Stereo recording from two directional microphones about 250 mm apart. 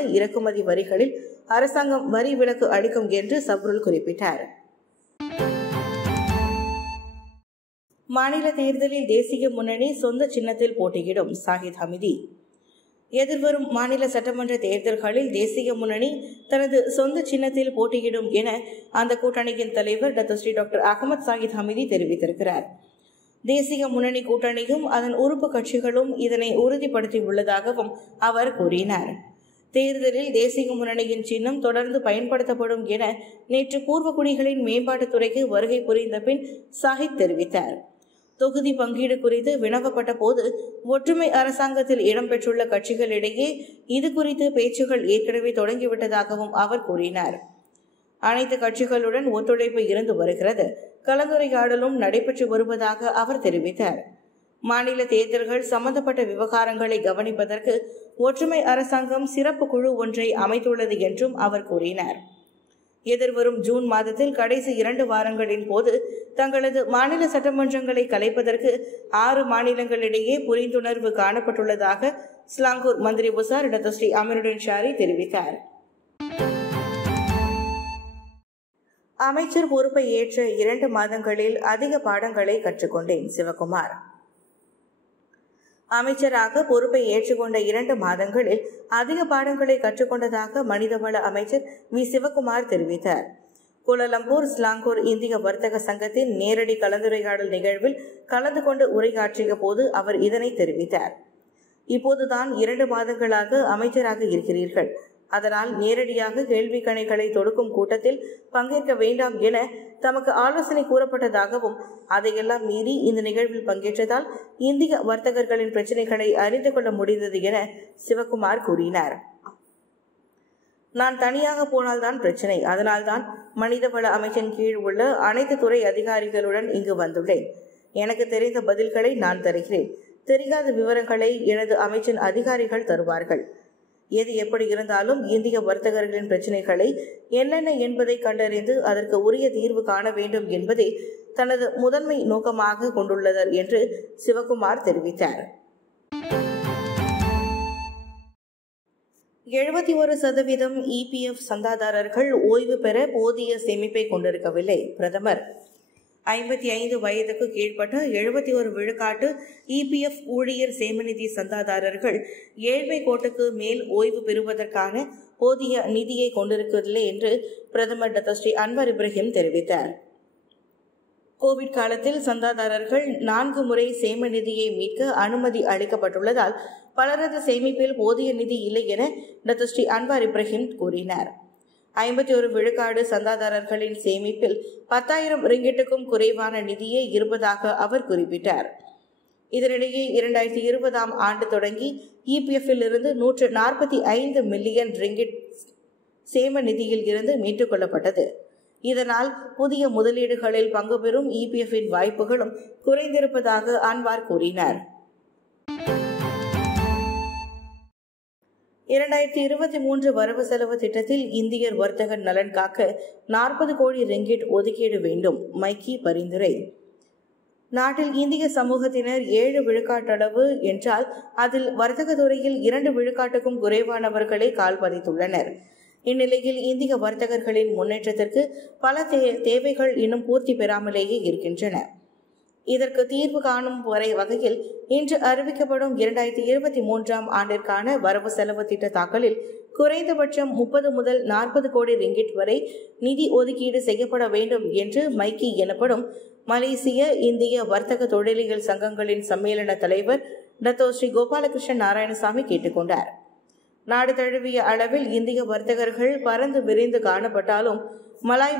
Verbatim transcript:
இறக்குமதி வரிகளில் அரசாங்கம் வரி விலக்கு அளிக்கும் என்று சப்ருல் குறிப்பிட்டார். மாநில தேர்தலில் தேசிய முன்னணி சொந்த சின்னத்தில் போட்டியிடும் சாஹித் ஹமிதி. எதிர்வரும் மாநில சட்டமன்ற தேர்தல்களில் தேசிய முன்னணி தனது சொந்த சின்னத்தில் போட்டியிடும் என அந்த கூட்டணியின் தலைவர் Datuk Seri doctor Ahmed Zahid Hamidi தெரிவித்திருக்கிறார். தேசிய முன்னணி கூட்டணியும் அதன் உறுப்பு கட்சிகளும் இதனை உறுதிப்படுத்தியுள்ளதாகவும் அவர் கூறினார். தேர்தலில் தேசிய முன்னணியின் சின்னம் தொடர்ந்து பயன்படுத்தப்படும் என நேற்று பூர்வகுடிகளின் மேம்பாட்டுத்துறைக்கு வருகை புரிந்த பின் சாஹித் தெரிவித்தார். தொகுதி பங்கீடு குறித்து வினவப்பட்ட போது ஒற்றுமை அரசாங்கத்தில் இடம்பெற்றுள்ள கட்சிகளிடையே இது குறித்து பேச்சுகள் ஏற்கனவே தொடங்கிவிட்டதாகவும் அவர் கூறினார். அனைத்து கட்சிகளுடன் ஒத்துழைப்பு இருந்து வருகிறது, கலந்துரையாடலும் நடைபெற்று வருவதாக அவர் தெரிவித்தார். மாநில தேர்தல்கள் சம்பந்தப்பட்ட விவகாரங்களை கவனிப்பதற்கு ஒற்றுமை அரசாங்கம் சிறப்பு குழு ஒன்றை அமைத்துள்ளது என்றும் அவர் கூறினார். எதிர்வரும் ஜூன் மாதத்தில் கடைசி இரண்டு வாரங்களின் போது தங்களது மாநில சட்டமன்றங்களை கலைப்பதற்கு ஆறு மாநிலங்களிடையே புரிந்துணர்வு காணப்பட்டுள்ளதாக ஸ்லாங்கூர் மந்திரி புசார் டத்தோஸ்ரீ அமீருடன் ஷாரி தெரிவித்தார். அமைச்சர் பொறுப்பை ஏற்ற இரண்டு மாதங்களில் அதிக பாடங்களை கற்றுக்கொண்டேன். சிவகுமார். அமைச்சராக பொறுப்பை ஏற்றுக்கொண்ட இரண்டு மாதங்களில் அதிக பாடங்களை கற்றுக்கொண்டதாக மனிதவள அமைச்சர் வி சிவகுமார் தெரிவித்தார். கோலாலம்பூர் ஸ்லாங்கூர் இந்திய வர்த்தக சங்கத்தின் நேரடி கலந்துரையாடல் நிகழ்வில் கலந்து கொண்டு உரையாற்றிய போது அவர் இதனை தெரிவித்தார். இப்போதுதான் இரண்டு மாதங்களாக அமைச்சராக இருக்கிறீர்கள், அதனால் நேரடியாக கேள்வி கணைகளை தொடுக்கும் கூட்டத்தில் பங்கேற்க வேண்டாம் என தமக்கு ஆலோசனை கூறப்பட்டதாகவும் அதையெல்லாம் மீறி இந்த நிகழ்வில் பங்கேற்றதால் இந்திய வர்த்தகர்களின் பிரச்சினைகளை அறிந்து கொள்ள முடிந்தது என சிவகுமார் கூறினார். நான் தனியாக போனால்தான் பிரச்சினை, அதனால்தான் மனிதவள அமைச்சின் கீழ் உள்ள அனைத்து துறை அதிகாரிகளுடன் இங்கு வந்துள்ளேன். எனக்கு தெரிந்த பதில்களை நான் தருகிறேன், தெரியாத விவரங்களை எனது அமைச்சின் அதிகாரிகள் தருவார்கள். எது எப்படி இருந்தாலும் இந்திய வர்த்தகர்களின் பிரச்சினைகளை என்னென்ன என்பதை கண்டறிந்து அதற்கு உரிய தீர்வு காண வேண்டும் என்பதே தனது முதன்மை நோக்கமாக கொண்டுள்ளனர் என்று சிவகுமார் தெரிவித்தார். எழுபத்தி ஒரு சதவீதம் இபிஎஃப் சந்தாதாரர்கள் ஓய்வு பெற போதிய சேமிப்பை கொண்டிருக்கவில்லை. பிரதமர். ஐம்பத்தி ஐந்து வயதுக்கு கீழ்பட்ட எழுபத்தி ஒரு விழுக்காட்டு இபிஎஃப் ஊழியர் சேமநிதி சந்தாதாரர்கள் ஏழ்மை கோட்டுக்கு மேல் ஓய்வு பெறுவதற்கான போதிய நிதியை கொண்டிருக்கவில்லை என்று பிரதமர் டத்தோஸ்ரீ அன்வர் இப்ராஹிம் தெரிவித்தார். கோவிட் காலத்தில் சந்தாதாரர்கள் நான்கு முறை சேம நிதியை மீட்க அனுமதி அளிக்கப்பட்டுள்ளதால் பலரது சேமிப்பில் போதிய நிதி இல்லை என டத்தோஸ்ரீ அன்வர் இப்ராஹிம் கூறினார். ஐம்பத்தி ஒரு விழுக்காடு சந்தாதாரர்களின் சேமிப்பில் பத்தாயிரம் ரிங்கிட்டுக்கும் குறைவான நிதியே இருப்பதாக அவர் குறிப்பிட்டார். இதனிடையே இரண்டாயிரத்தி இருபதாம் ஆண்டு தொடங்கி இபிஎஃப்பில் இருந்து நூற்று நாற்பத்தி ஐந்து மில்லியன் ரிங்கிட் சேம நிதியில் இருந்து மீட்டுக் கொள்ளப்பட்டது. இதனால் புதிய முதலீடுகளில் பங்கு பெறும் இபிஎஃப்பின் வாய்ப்புகளும் குறைந்திருப்பதாக அன்வார் கூறினார். இரண்டாயிரத்தி இருபத்தி மூன்று வரவு செலவு திட்டத்தில் இந்தியர் வர்த்தகர் நலன் காக்க நாற்பது கோடி ரிங்கிட் ஒதுக்கீடு வேண்டும். மைக்கி பரிந்துரை. நாட்டில் இந்திய சமூகத்தினர் ஏழு விழுக்காட்டளவு என்றால் அதில் வர்த்தக துறையில் இரண்டு விழுக்காட்டுக்கும் குறைவானவர்களே கால் பதித்துள்ளனர். இந்நிலையில் இந்திய வர்த்தகர்களின் முன்னேற்றத்திற்கு பல தே தேவைகள் இன்னும் பூர்த்தி பெறாமலேயே இருக்கின்றன. இதற்கு தீர்வு காணும் வரை வகையில் இன்று அறிவிக்கப்படும் இரண்டாயிரத்தி இருபத்தி மூன்றாம் ஆண்டிற்கான வரவு செலவு திட்ட தாக்கலில் குறைந்தபட்சம் முப்பது முதல் நாற்பது கோடி ரிங்கிட் வரை நிதி ஒதுக்கீடு செய்யப்பட வேண்டும் என்று மைக்கி எனப்படும் மலேசிய இந்திய வர்த்தக தொழிலியல் சங்கங்களின் சம்மேளன தலைவர் டத்தோஸ்ரீ கோபாலகிருஷ்ணன் நாராயணசாமி கேட்டுக்கொண்டார். நாடு தழுவிய அளவில் இந்திய வர்த்தகர்கள் பறந்து விரிந்து காணப்பட்டாலும் மலாய்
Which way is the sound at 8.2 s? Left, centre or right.
Centre.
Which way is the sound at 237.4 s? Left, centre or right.
Centre.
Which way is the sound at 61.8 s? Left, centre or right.
Centre.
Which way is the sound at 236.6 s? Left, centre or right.
Centre.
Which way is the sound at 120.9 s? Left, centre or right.
Centre.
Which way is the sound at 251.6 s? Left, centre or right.
Centre.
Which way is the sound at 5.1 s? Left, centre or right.
Centre.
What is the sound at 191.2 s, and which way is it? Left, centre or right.
A woman's voice, centre.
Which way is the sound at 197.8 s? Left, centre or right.
Centre.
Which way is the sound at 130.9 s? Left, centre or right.
Centre.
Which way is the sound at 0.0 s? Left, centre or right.
Centre.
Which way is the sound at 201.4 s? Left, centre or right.
Centre.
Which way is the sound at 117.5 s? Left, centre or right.
Centre.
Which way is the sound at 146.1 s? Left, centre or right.
Centre.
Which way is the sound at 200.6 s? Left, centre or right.
Centre.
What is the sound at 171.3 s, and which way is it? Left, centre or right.
A woman's voice, centre.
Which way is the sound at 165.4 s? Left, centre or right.
Centre.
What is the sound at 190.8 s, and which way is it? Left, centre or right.
A woman's voice, centre.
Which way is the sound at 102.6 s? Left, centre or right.
Centre.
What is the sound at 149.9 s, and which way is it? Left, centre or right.
Speech, centre.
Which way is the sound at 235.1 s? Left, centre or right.
Centre.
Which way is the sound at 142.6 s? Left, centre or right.
Centre.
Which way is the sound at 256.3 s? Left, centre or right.
Centre.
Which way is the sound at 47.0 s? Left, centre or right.
Centre.